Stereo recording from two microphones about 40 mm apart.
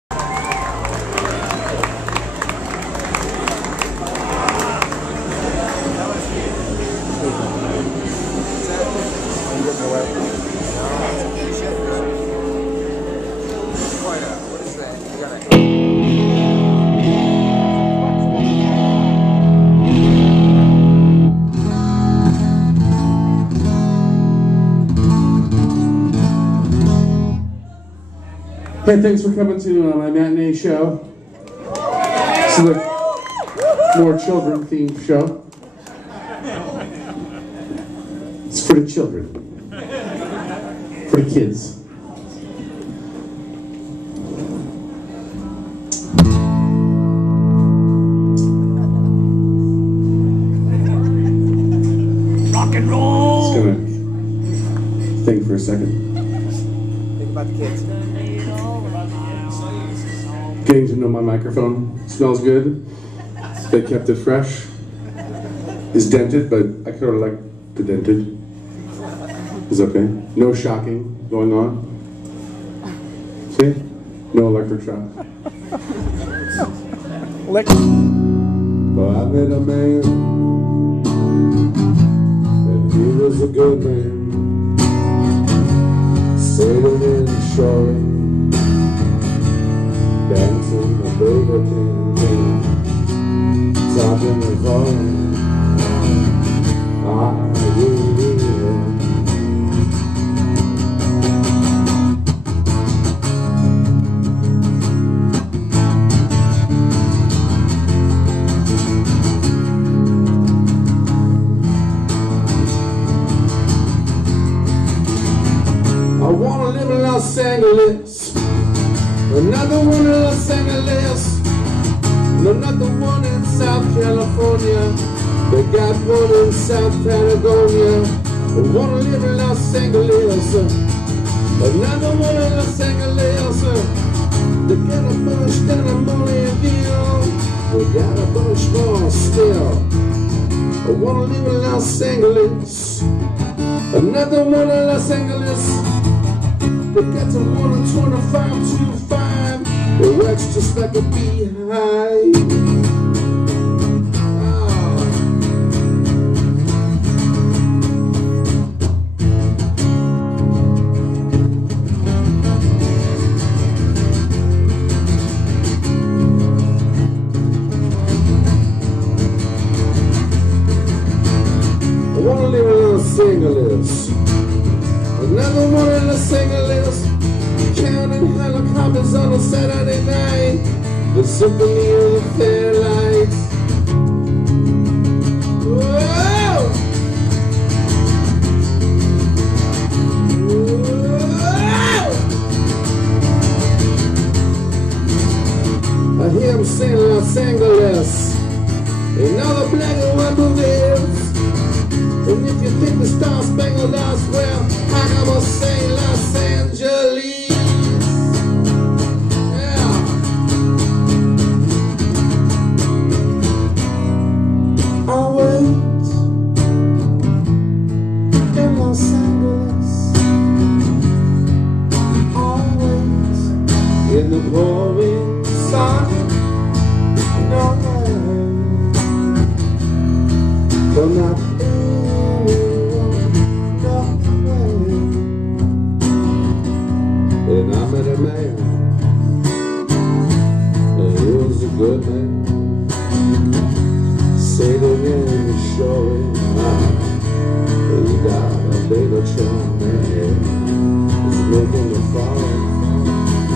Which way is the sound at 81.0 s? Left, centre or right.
Left.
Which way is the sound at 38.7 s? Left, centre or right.
Centre.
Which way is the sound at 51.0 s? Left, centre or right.
Centre.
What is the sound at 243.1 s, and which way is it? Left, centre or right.
Music, left.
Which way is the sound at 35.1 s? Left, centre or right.
Centre.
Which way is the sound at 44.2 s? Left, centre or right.
Right.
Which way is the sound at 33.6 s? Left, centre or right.
Right.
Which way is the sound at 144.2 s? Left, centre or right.
Left.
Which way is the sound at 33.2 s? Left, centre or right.
Right.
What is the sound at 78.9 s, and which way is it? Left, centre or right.
Music, centre.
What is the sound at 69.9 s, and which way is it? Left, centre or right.
Speech, left.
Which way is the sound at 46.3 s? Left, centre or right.
Left.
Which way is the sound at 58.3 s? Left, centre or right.
Right.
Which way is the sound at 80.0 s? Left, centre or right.
Centre.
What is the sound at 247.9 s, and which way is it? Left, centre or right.
Music, left.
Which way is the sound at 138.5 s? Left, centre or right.
Left.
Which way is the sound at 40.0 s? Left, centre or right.
Right.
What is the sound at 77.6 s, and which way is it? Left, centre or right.
Music, left.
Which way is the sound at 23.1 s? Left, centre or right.
Centre.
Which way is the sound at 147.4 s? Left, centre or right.
Left.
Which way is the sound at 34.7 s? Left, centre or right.
Left.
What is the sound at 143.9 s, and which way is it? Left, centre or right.
Music, left.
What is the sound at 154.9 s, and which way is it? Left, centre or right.
Music, left.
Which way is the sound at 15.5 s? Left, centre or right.
Left.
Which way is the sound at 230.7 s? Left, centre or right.
Left.